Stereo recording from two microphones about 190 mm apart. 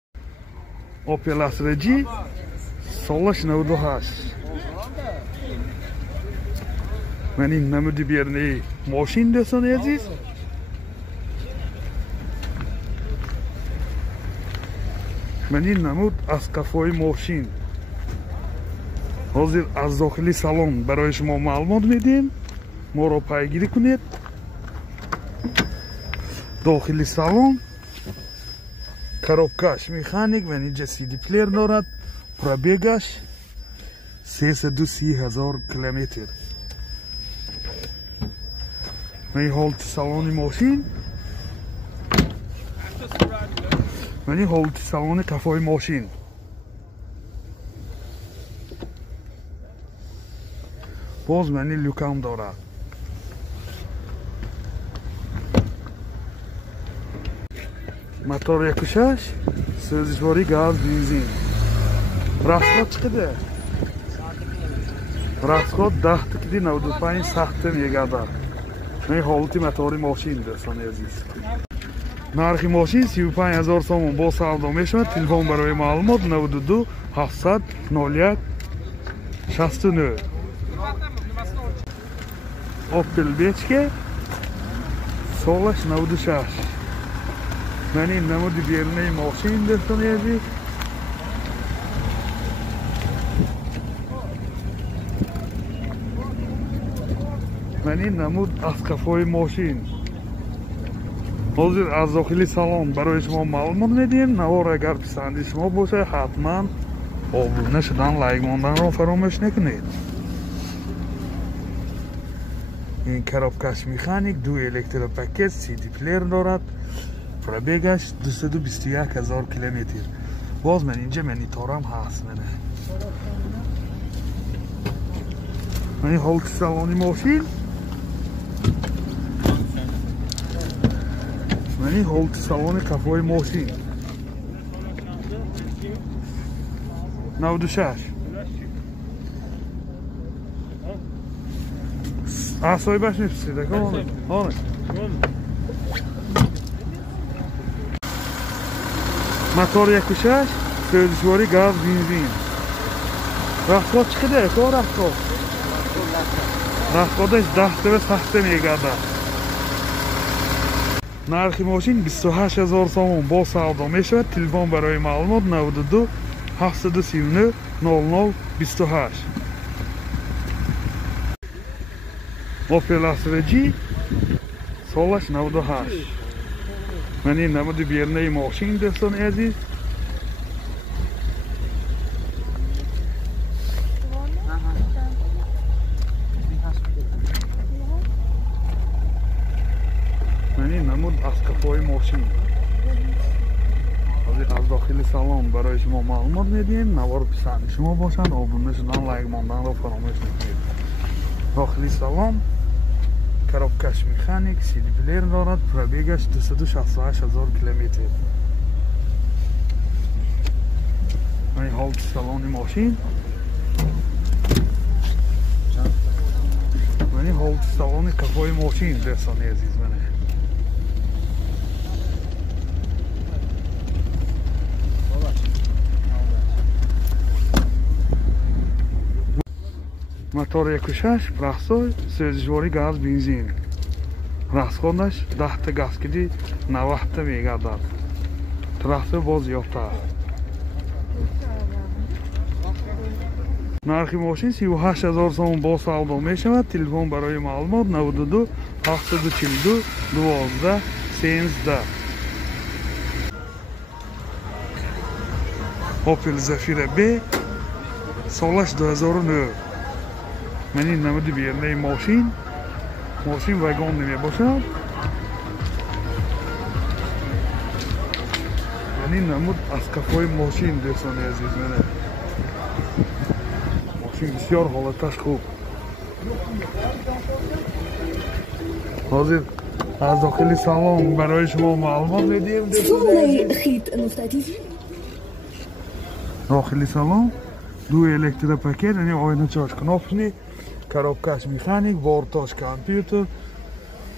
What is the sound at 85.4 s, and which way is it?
Speech, 10° right (ahead or behind).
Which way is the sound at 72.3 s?
5° right (ahead or behind).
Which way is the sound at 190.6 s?
Centre (ahead or behind).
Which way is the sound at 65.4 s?
5° left (ahead or behind).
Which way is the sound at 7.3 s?
10° right (ahead or behind).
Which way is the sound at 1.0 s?
5° right (ahead or behind).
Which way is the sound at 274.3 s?
10° right (ahead or behind).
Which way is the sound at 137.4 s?
5° left (ahead or behind).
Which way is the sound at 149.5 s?
Centre (ahead or behind).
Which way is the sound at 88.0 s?
15° right (ahead or behind).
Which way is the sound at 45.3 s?
10° right (ahead or behind).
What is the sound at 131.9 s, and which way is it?
Speech, 20° right (ahead or behind).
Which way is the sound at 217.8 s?
10° right (ahead or behind).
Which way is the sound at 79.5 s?
Centre (ahead or behind).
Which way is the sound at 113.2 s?
20° right (ahead or behind).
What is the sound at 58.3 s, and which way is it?
Speech, 5° left (ahead or behind).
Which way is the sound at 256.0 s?
Centre (ahead or behind).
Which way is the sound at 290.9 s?
20° right (ahead or behind).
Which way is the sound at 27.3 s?
5° right (ahead or behind).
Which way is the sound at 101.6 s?
Centre (ahead or behind).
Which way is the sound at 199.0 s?
10° right (ahead or behind).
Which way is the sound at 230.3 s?
Centre (ahead or behind).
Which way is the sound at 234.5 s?
Centre (ahead or behind).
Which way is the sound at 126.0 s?
15° right (ahead or behind).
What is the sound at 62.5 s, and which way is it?
Speech, 15° left (ahead or behind).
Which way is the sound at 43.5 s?
20° right (ahead or behind).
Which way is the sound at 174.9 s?
5° right (ahead or behind).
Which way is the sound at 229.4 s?
5° right (ahead or behind).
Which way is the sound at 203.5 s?
15° right (ahead or behind).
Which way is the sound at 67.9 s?
15° left (ahead or behind).